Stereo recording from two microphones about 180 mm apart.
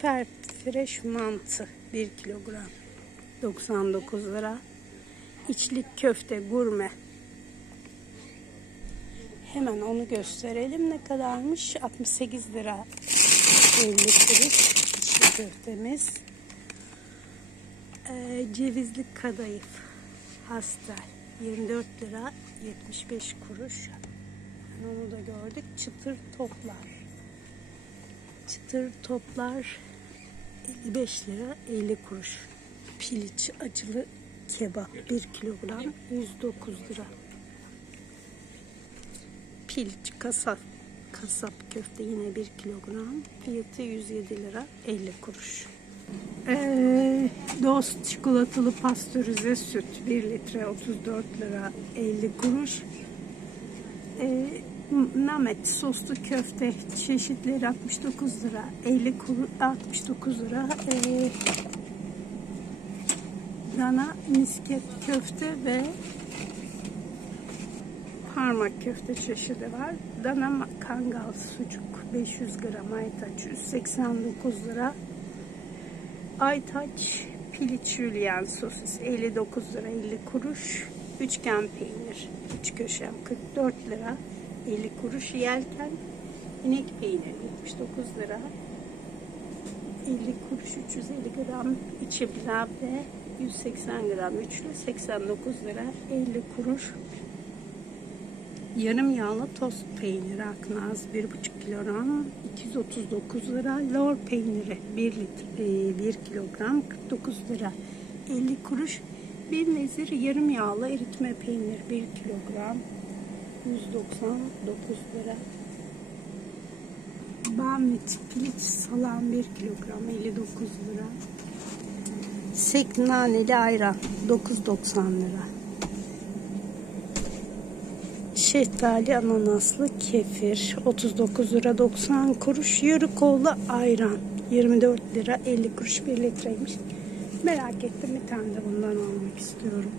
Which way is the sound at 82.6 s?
Centre (ahead or behind).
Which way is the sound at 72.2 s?
10° left (ahead or behind).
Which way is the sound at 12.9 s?
45° left (ahead or behind).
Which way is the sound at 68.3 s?
10° left (ahead or behind).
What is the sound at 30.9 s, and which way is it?
Speech, 5° right (ahead or behind).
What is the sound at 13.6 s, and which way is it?
Crumpling, 30° left (ahead or behind).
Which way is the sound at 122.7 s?
15° right (ahead or behind).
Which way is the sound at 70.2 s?
10° left (ahead or behind).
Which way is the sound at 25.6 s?
10° right (ahead or behind).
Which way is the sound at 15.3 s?
15° left (ahead or behind).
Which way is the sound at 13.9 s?
50° left (ahead or behind).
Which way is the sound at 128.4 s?
Centre (ahead or behind).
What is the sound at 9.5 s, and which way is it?
A woman's voice, centre (ahead or behind).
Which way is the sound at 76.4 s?
10° left (ahead or behind).